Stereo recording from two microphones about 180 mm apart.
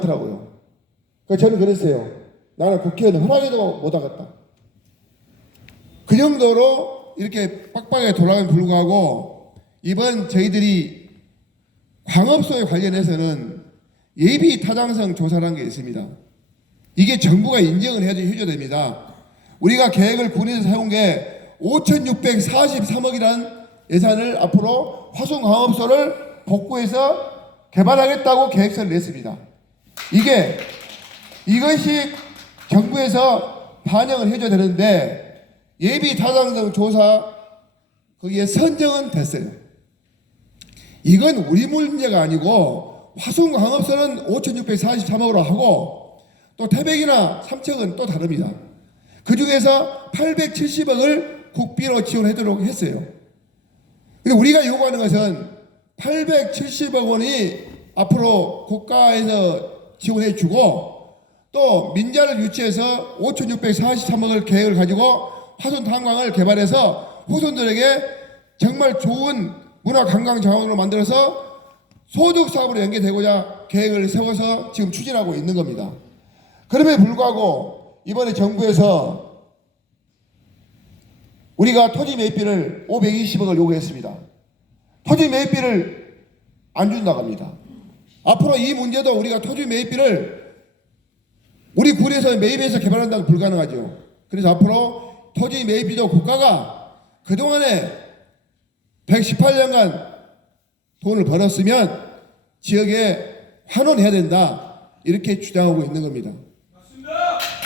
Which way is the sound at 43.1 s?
70° right (ahead or behind).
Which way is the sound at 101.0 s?
75° right (ahead or behind).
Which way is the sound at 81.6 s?
35° right (ahead or behind).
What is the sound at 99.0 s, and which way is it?
A man's voice, 75° right (ahead or behind).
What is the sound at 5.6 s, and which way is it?
A man's voice, 65° right (ahead or behind).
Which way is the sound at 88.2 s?
65° right (ahead or behind).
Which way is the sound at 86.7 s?
20° right (ahead or behind).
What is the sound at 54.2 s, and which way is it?
A man's voice, 75° right (ahead or behind).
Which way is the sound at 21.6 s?
70° right (ahead or behind).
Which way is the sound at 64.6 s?
75° right (ahead or behind).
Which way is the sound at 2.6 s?
55° right (ahead or behind).